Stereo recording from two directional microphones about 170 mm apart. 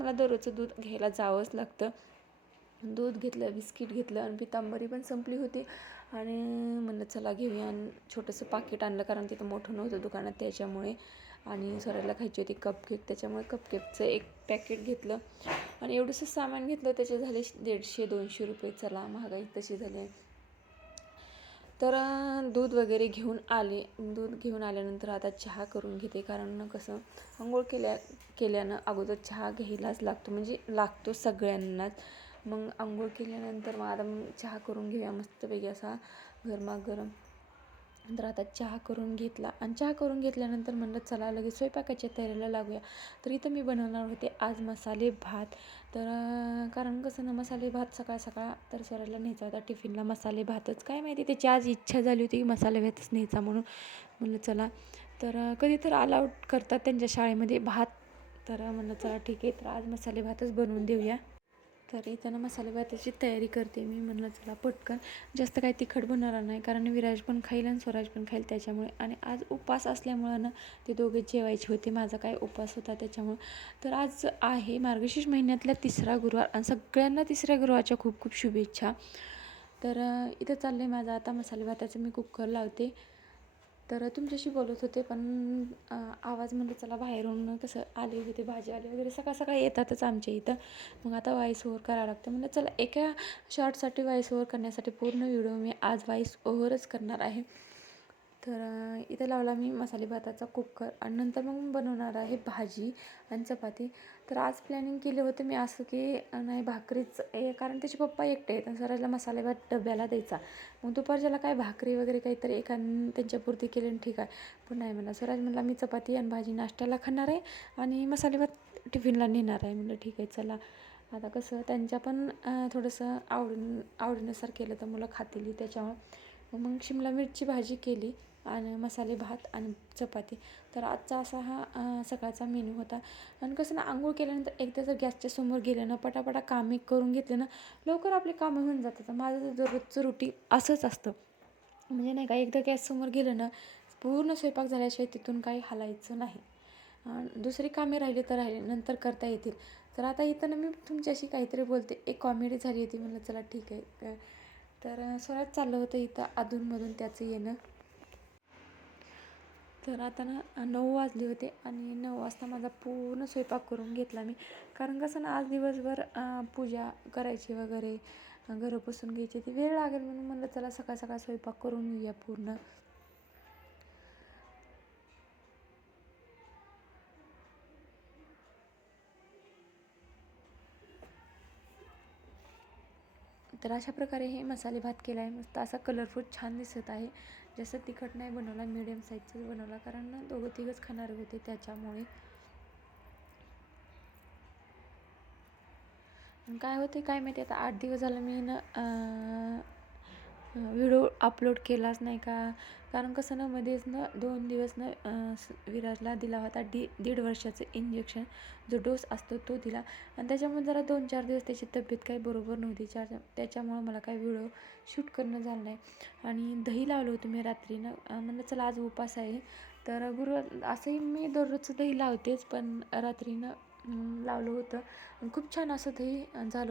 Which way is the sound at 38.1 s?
30° right (ahead or behind).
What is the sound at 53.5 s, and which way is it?
Speech, 40° right (ahead or behind).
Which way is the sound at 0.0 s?
35° right (ahead or behind).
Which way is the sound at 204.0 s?
30° right (ahead or behind).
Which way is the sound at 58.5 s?
40° right (ahead or behind).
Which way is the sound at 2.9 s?
30° right (ahead or behind).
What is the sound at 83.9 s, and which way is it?
Speech, 20° right (ahead or behind).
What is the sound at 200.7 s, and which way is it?
Speech, 45° right (ahead or behind).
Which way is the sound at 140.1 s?
45° right (ahead or behind).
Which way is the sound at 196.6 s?
25° right (ahead or behind).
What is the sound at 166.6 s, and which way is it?
Speech, 30° right (ahead or behind).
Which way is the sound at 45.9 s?
30° right (ahead or behind).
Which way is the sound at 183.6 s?
20° right (ahead or behind).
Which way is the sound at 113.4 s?
25° right (ahead or behind).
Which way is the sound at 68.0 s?
50° right (ahead or behind).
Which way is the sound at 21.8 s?
30° right (ahead or behind).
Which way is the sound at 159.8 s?
35° right (ahead or behind).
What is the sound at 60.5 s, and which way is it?
A woman's voice, 35° right (ahead or behind).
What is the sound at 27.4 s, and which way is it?
A woman's voice, 10° right (ahead or behind).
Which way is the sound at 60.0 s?
45° right (ahead or behind).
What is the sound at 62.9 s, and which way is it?
Speech, 55° right (ahead or behind).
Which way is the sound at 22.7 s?
25° right (ahead or behind).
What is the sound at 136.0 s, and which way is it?
A woman's voice, 40° right (ahead or behind).